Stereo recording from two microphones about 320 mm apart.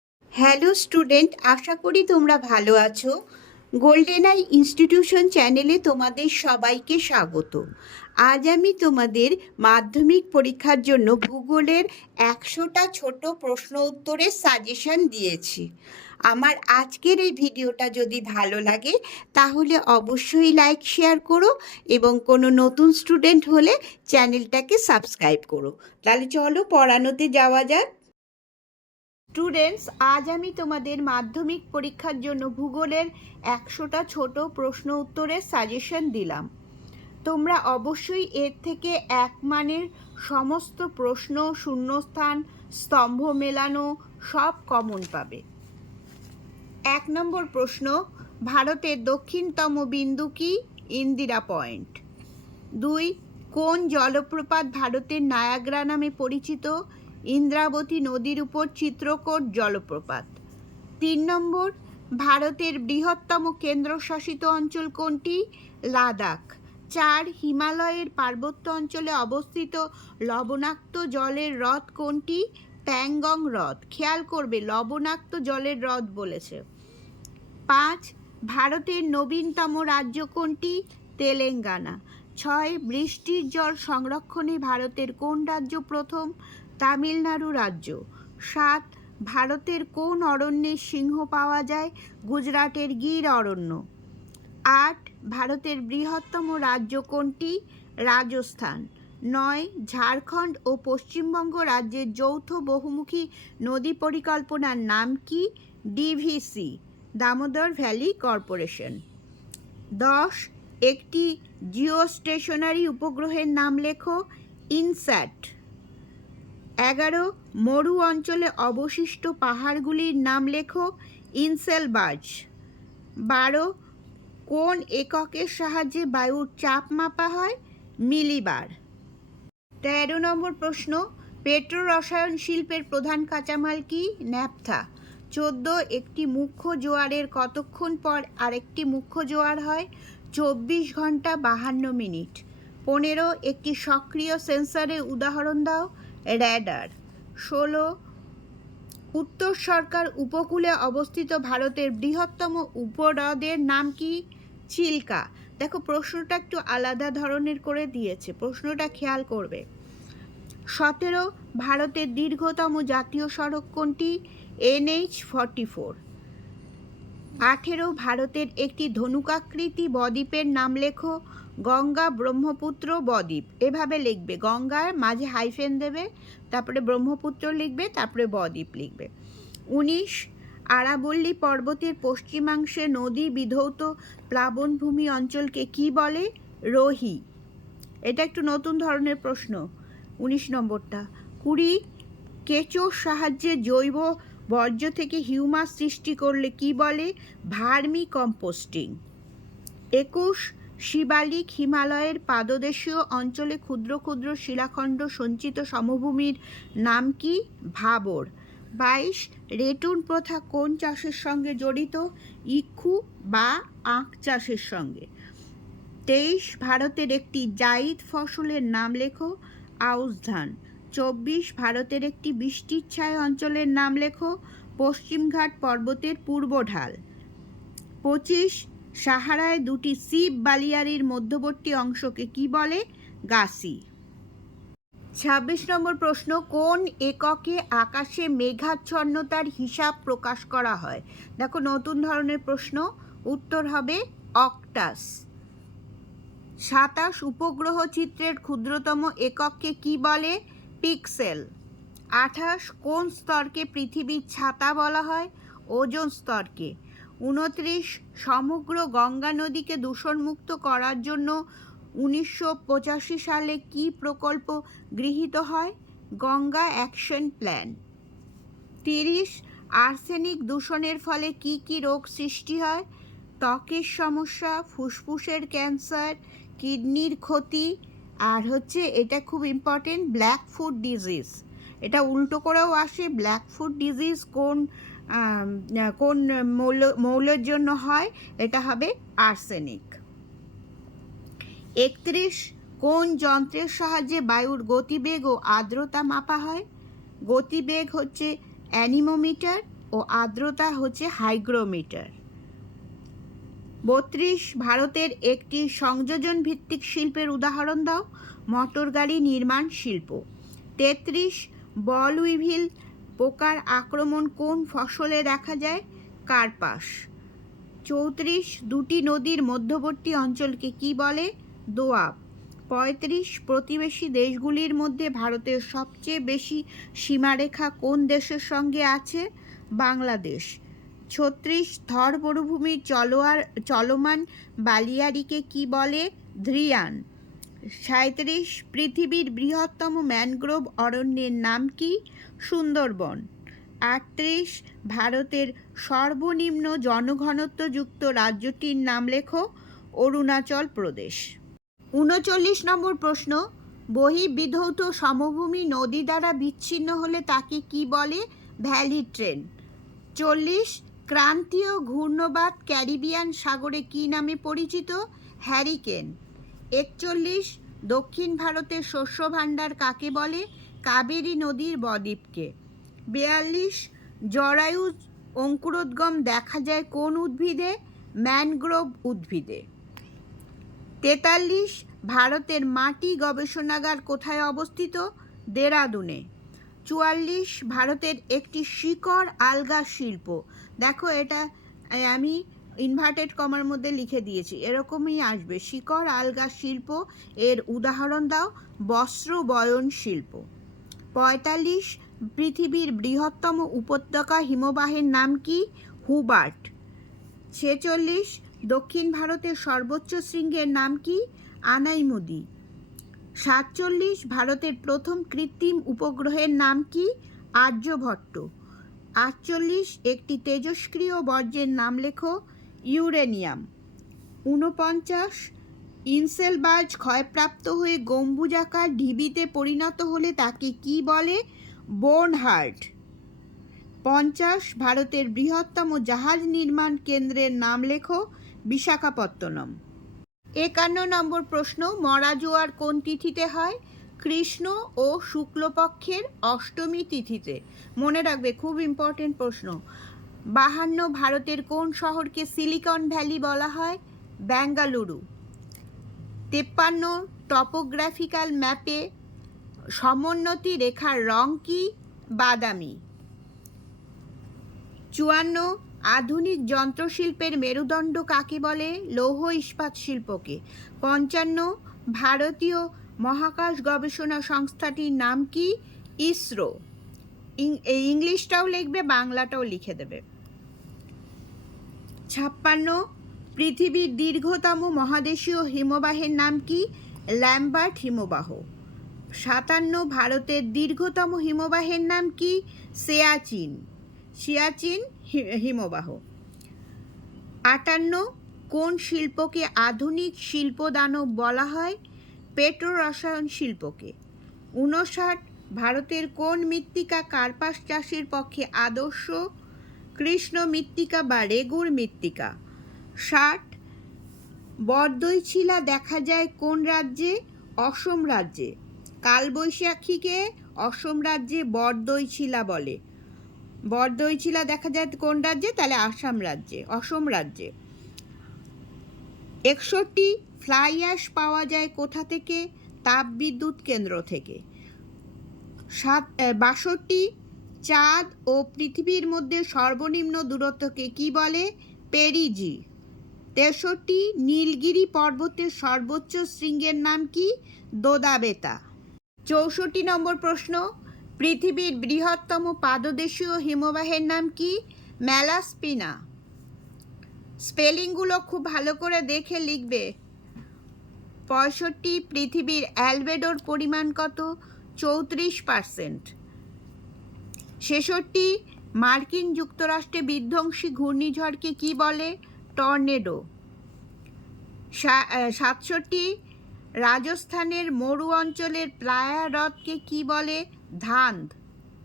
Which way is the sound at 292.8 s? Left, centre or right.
Centre.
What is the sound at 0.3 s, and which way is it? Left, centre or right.
A woman's voice, left.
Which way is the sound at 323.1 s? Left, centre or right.
Centre.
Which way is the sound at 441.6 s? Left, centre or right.
Centre.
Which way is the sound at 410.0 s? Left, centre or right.
Centre.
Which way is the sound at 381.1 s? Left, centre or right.
Centre.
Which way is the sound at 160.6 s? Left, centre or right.
Centre.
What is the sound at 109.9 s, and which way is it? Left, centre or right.
A woman's voice, centre.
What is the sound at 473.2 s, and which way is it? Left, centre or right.
Speech, centre.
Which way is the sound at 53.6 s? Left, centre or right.
Centre.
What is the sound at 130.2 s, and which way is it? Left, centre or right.
A woman's voice, centre.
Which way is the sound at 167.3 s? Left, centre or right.
Centre.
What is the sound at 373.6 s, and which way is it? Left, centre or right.
A woman's voice, centre.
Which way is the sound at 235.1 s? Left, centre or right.
Centre.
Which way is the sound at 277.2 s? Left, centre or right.
Centre.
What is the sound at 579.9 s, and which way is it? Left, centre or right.
Speech, centre.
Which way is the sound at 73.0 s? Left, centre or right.
Centre.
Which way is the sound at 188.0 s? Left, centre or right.
Centre.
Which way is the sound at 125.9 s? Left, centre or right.
Centre.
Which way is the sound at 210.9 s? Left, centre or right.
Centre.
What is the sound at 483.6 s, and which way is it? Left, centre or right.
Speech, centre.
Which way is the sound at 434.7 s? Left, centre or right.
Centre.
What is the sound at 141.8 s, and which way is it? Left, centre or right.
Speech, left.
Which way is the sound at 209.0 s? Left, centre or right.
Centre.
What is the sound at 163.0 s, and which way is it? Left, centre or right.
A woman's voice, centre.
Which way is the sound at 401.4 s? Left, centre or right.
Centre.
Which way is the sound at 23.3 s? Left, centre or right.
Left.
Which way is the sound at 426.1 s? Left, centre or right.
Centre.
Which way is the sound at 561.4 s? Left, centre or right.
Centre.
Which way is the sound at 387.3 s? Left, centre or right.
Centre.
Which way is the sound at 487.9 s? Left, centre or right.
Centre.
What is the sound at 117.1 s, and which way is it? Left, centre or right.
A woman's voice, centre.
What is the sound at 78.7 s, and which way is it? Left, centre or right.
A woman's voice, centre.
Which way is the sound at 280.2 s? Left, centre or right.
Centre.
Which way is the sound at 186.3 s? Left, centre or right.
Centre.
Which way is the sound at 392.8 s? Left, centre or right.
Centre.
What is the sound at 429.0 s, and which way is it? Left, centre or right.
Speech, centre.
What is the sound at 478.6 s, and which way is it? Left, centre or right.
Speech, centre.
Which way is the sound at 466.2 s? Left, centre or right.
Centre.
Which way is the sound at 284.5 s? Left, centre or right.
Left.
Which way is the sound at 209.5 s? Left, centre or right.
Centre.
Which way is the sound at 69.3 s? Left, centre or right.
Centre.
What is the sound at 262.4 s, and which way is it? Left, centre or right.
Speech, centre.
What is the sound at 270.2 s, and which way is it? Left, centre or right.
A woman's voice, centre.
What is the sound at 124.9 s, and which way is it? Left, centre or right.
Speech, left.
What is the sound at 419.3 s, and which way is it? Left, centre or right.
Speech, centre.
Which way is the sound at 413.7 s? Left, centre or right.
Centre.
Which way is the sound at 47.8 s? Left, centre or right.
Centre.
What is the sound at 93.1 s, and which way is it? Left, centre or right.
A woman's voice, centre.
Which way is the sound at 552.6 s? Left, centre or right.
Centre.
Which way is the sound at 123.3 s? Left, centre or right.
Left.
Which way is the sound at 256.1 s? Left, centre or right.
Centre.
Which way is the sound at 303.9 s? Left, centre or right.
Centre.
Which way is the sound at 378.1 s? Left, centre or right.
Centre.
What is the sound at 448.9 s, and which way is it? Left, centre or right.
A woman's voice, centre.